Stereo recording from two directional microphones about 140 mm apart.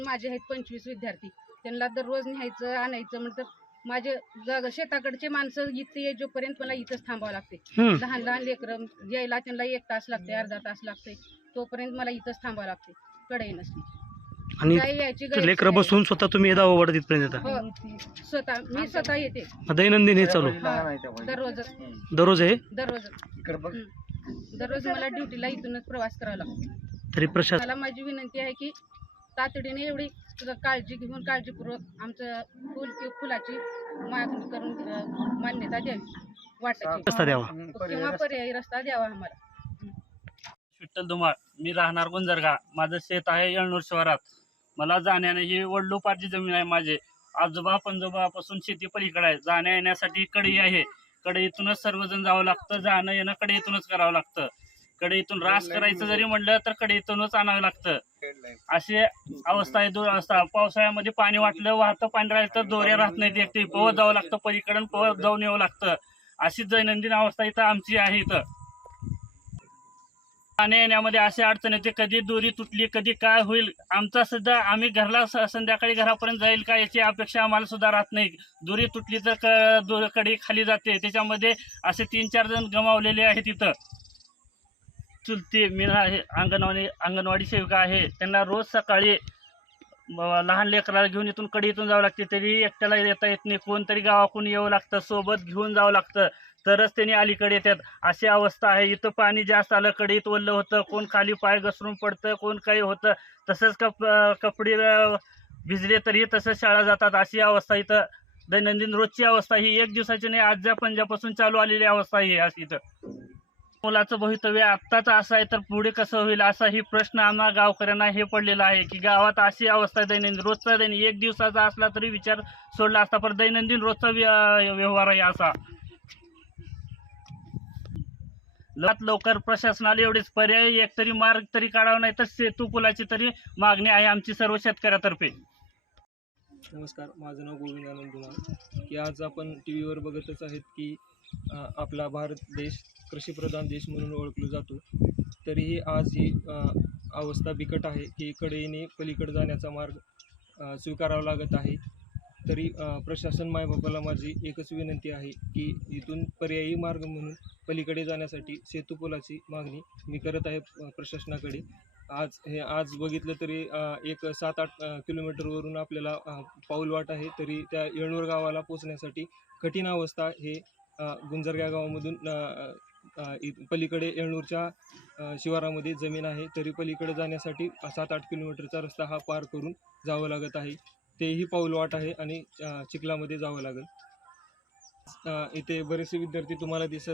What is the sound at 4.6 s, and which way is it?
Speech, 25° left (ahead or behind).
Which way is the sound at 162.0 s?
55° left (ahead or behind).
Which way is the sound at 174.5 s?
60° left (ahead or behind).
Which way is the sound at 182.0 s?
60° left (ahead or behind).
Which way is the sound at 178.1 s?
60° left (ahead or behind).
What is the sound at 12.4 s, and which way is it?
Speech, centre (ahead or behind).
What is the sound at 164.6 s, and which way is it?
Speech, 55° left (ahead or behind).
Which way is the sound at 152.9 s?
10° left (ahead or behind).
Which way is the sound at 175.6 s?
70° left (ahead or behind).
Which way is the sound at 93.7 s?
30° left (ahead or behind).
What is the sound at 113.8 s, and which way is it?
Speech, 20° left (ahead or behind).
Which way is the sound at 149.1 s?
65° left (ahead or behind).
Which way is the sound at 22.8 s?
5° left (ahead or behind).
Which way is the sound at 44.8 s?
40° left (ahead or behind).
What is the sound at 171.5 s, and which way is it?
Speech, 65° left (ahead or behind).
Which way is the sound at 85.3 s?
25° left (ahead or behind).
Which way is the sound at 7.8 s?
15° left (ahead or behind).